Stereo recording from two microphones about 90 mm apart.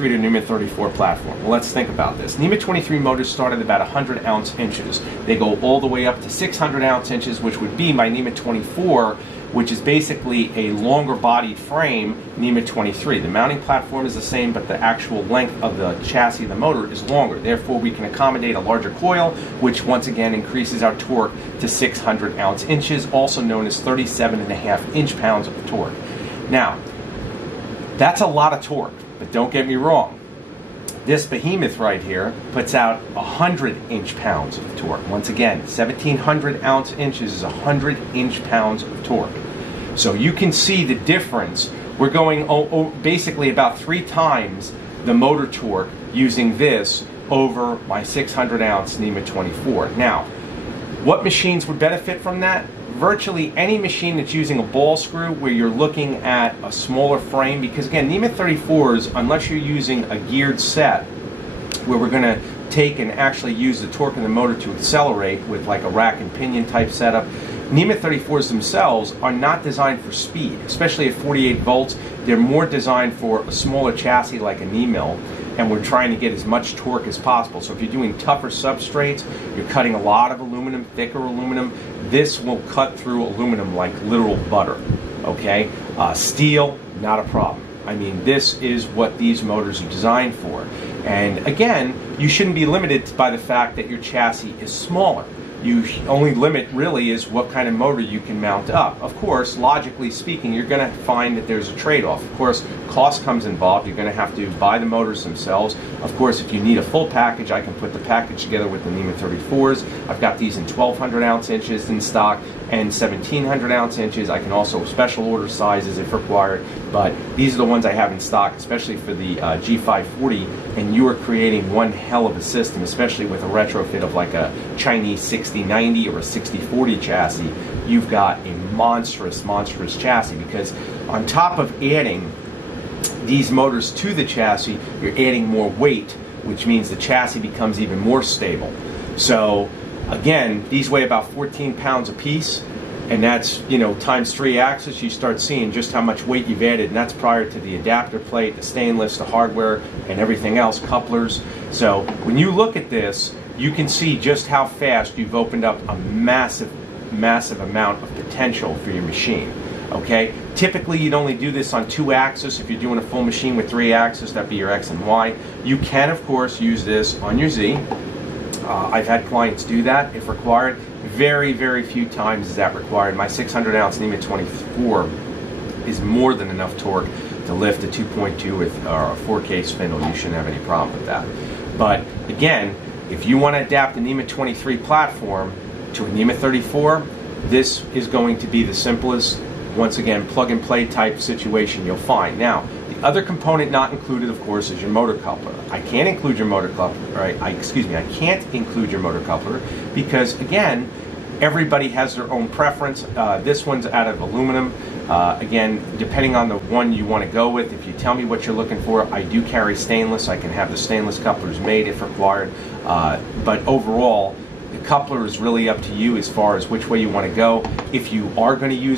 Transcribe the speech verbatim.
to NEMA thirty-four platform. Well, let's think about this. NEMA twenty-three motors start at about one hundred ounce inches. They go all the way up to six hundred ounce inches, which would be my NEMA twenty-four, which is basically a longer bodied frame, NEMA twenty-three. The mounting platform is the same, but the actual length of the chassis of the motor is longer. Therefore, we can accommodate a larger coil, which once again increases our torque to six hundred ounce inches, also known as thirty-seven and a half inch pounds of torque. Now, that's a lot of torque. But don't get me wrong, this behemoth right here puts out one hundred inch pounds of torque. Once again, seventeen hundred ounce inches is one hundred inch pounds of torque. So you can see the difference. We're going oh, oh, basically about three times the motor torque using this over my six hundred ounce NEMA twenty-four. Now, what machines would benefit from that? Virtually any machine that's using a ball screw, where you're looking at a smaller frame, because again, NEMA thirty-fours, unless you're using a geared set where we're going to take and actually use the torque in the motor to accelerate with like a rack and pinion type setup, NEMA thirty-fours themselves are not designed for speed, especially at forty-eight volts. They're more designed for a smaller chassis like a knee mill, and we're trying to get as much torque as possible. So if you're doing tougher substrates, you're cutting a lot of aluminum, thicker aluminum, this will cut through aluminum like literal butter, okay? Uh, steel, not a problem. I mean, this is what these motors are designed for. And again, you shouldn't be limited by the fact that your chassis is smaller. You only limit really is what kind of motor you can mount up. Of course, logically speaking, you're going to find that there's a trade-off. Of course, cost comes involved. You're going to have to buy the motors themselves. Of course, if you need a full package, I can put the package together with the NEMA thirty-fours. I've got these in twelve hundred ounce inches in stock and seventeen hundred ounce inches. I can also special order sizes if required, but these are the ones I have in stock, especially for the uh, G five forty, and you are creating one hell of a system, especially with a retrofit of like a Chinese sixty ninety or a sixty forty chassis. You've got a monstrous, monstrous chassis, because on top of adding these motors to the chassis, you're adding more weight, which means the chassis becomes even more stable. So again, these weigh about fourteen pounds a piece, and that's, you know, times three axis, you start seeing just how much weight you've added, and that's prior to the adapter plate, the stainless, the hardware, and everything else, couplers. So when you look at this, you can see just how fast you've opened up a massive, massive amount of potential for your machine. Okay, typically you'd only do this on two axis. If you're doing a full machine with three axis, that'd be your X and Y. You can, of course, use this on your Z. Uh, I've had clients do that if required. Very, very few times is that required. My six hundred ounce NEMA twenty-four is more than enough torque to lift a two point two with uh, a four K spindle. You shouldn't have any problem with that. But again, if you want to adapt the NEMA twenty-three platform to a NEMA thirty-four, this is going to be the simplest, once again, plug and play type situation you'll find. Now, the other component not included, of course, is your motor coupler. I can't include your motor coupler, right? I, excuse me, I can't include your motor coupler because, again, everybody has their own preference. Uh, this one's out of aluminum. Uh, again, depending on the one you want to go with, if you tell me what you're looking for, I do carry stainless. I can have the stainless couplers made if required. Uh, but overall, the coupler is really up to you as far as which way you want to go. If you are going to use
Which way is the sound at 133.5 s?
20° right (ahead or behind).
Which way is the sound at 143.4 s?
20° right (ahead or behind).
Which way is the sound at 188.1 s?
20° right (ahead or behind).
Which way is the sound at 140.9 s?
20° right (ahead or behind).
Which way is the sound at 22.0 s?
20° right (ahead or behind).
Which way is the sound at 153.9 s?
20° right (ahead or behind).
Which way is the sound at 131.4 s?
25° right (ahead or behind).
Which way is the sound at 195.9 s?
20° right (ahead or behind).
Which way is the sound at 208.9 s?
25° right (ahead or behind).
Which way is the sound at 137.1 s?
40° right (ahead or behind).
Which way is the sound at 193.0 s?
20° right (ahead or behind).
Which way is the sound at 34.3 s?
20° right (ahead or behind).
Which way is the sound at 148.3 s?
25° right (ahead or behind).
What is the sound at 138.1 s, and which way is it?
Speech, 20° right (ahead or behind).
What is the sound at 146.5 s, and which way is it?
A man's voice, 30° right (ahead or behind).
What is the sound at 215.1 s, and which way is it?
Speech, 25° right (ahead or behind).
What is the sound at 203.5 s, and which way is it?
Speech, 30° right (ahead or behind).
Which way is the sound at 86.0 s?
20° right (ahead or behind).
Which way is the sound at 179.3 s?
25° right (ahead or behind).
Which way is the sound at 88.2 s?
20° right (ahead or behind).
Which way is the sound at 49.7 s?
20° right (ahead or behind).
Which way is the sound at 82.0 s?
20° right (ahead or behind).